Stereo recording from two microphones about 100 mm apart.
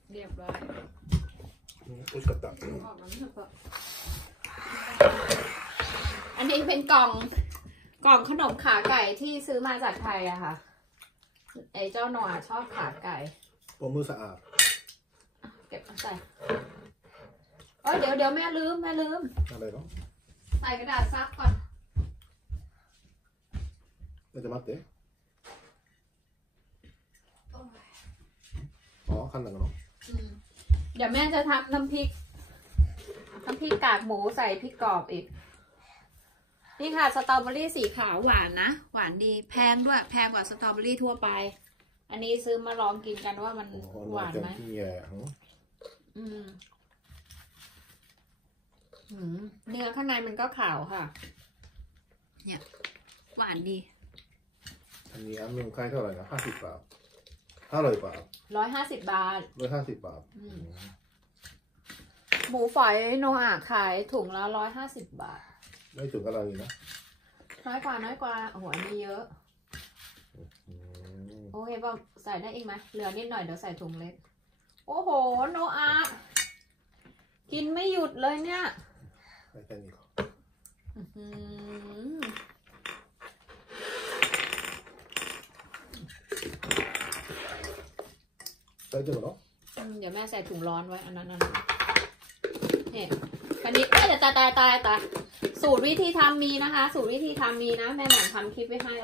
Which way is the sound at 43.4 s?
50° right (ahead or behind).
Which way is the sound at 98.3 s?
50° right (ahead or behind).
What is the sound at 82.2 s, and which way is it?
Cutlery, 5° right (ahead or behind).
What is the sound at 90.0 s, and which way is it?
Speech, 55° right (ahead or behind).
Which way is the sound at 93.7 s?
35° right (ahead or behind).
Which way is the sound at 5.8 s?
35° right (ahead or behind).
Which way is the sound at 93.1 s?
40° right (ahead or behind).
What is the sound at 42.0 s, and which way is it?
A woman's voice, 55° right (ahead or behind).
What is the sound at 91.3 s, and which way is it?
Speech, 25° right (ahead or behind).